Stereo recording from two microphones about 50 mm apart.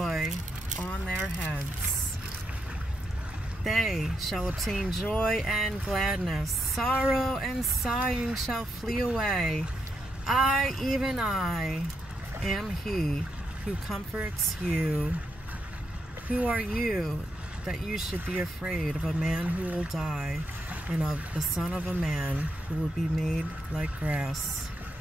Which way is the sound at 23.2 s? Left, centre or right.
Centre.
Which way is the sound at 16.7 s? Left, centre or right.
Centre.